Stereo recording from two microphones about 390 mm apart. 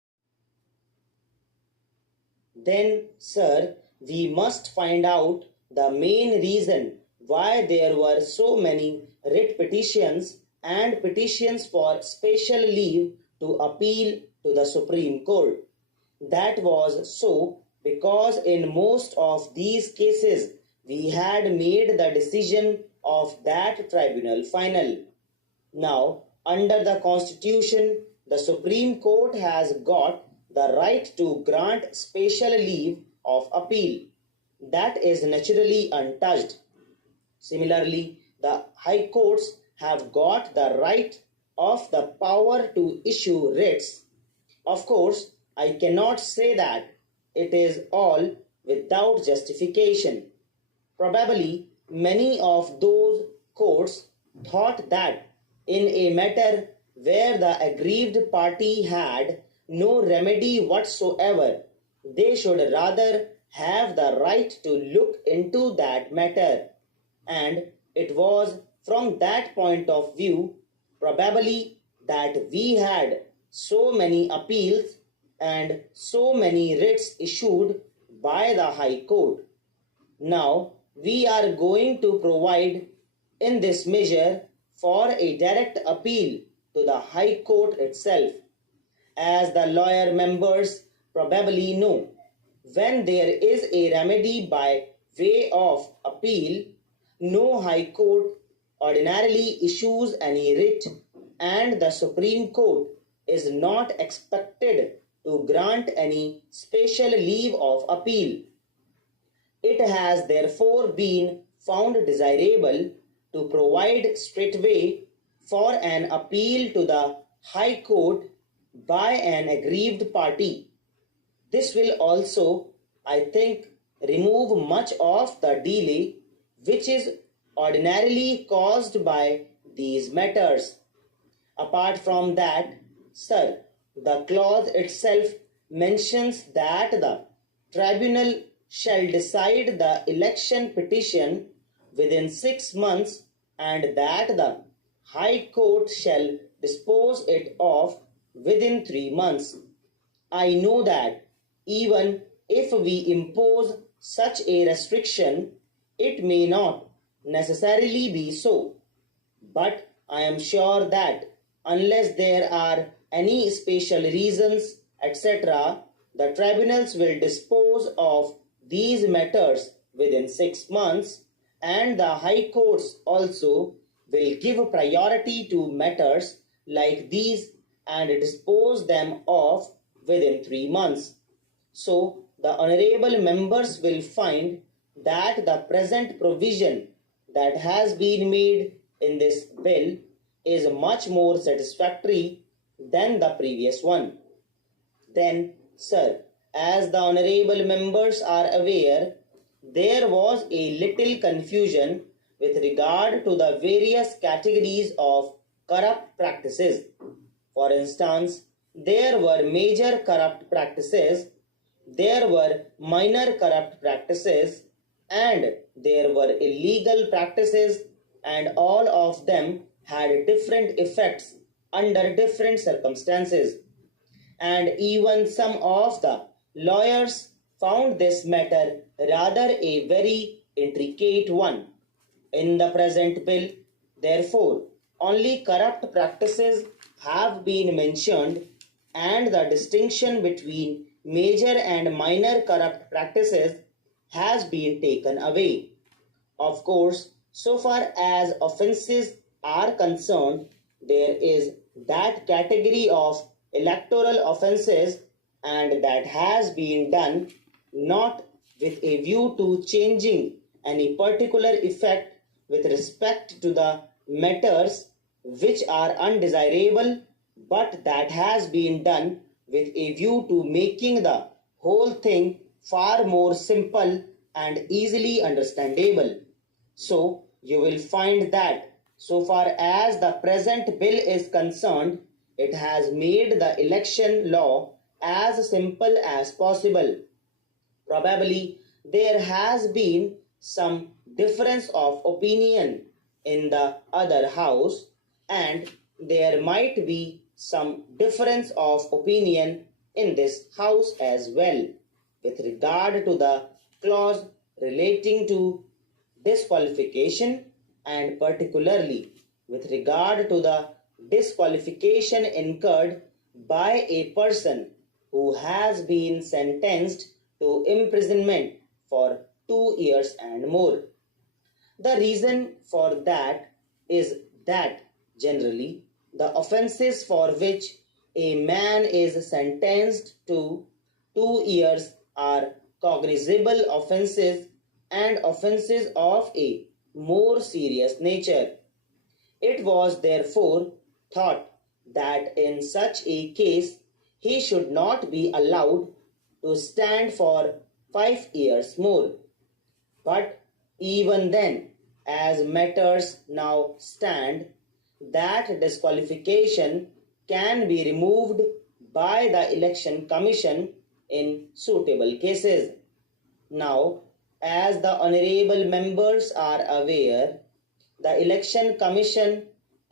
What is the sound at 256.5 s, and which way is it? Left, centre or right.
Speech, right.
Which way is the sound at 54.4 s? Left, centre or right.
Centre.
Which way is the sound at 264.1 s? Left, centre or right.
Centre.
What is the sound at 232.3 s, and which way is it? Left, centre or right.
Speech, centre.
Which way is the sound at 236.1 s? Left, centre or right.
Centre.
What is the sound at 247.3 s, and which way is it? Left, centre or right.
Speech, centre.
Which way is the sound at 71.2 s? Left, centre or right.
Centre.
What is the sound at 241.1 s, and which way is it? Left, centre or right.
Speech, centre.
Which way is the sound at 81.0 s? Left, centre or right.
Centre.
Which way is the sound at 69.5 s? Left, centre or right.
Centre.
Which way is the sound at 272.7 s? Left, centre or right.
Centre.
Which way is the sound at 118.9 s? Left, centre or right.
Centre.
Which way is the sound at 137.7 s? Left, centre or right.
Centre.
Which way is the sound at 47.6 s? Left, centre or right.
Centre.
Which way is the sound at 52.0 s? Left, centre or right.
Centre.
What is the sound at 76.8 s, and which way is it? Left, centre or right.
Speech, centre.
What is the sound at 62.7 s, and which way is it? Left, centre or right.
Speech, centre.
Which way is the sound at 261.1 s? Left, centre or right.
Centre.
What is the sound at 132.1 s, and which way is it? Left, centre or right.
Speech, centre.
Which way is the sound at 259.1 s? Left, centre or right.
Centre.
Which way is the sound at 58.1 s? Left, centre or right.
Centre.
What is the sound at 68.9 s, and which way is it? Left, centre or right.
Speech, centre.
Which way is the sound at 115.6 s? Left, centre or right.
Centre.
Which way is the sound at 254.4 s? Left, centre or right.
Centre.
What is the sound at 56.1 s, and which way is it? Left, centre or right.
Speech, centre.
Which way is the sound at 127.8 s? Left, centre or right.
Centre.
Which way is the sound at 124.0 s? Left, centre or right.
Centre.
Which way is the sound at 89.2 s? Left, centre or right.
Centre.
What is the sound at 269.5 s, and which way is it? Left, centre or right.
Speech, centre.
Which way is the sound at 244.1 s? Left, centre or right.
Centre.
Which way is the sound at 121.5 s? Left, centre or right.
Centre.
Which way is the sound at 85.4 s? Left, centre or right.
Centre.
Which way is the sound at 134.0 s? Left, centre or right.
Centre.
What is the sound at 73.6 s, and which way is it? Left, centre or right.
Speech, centre.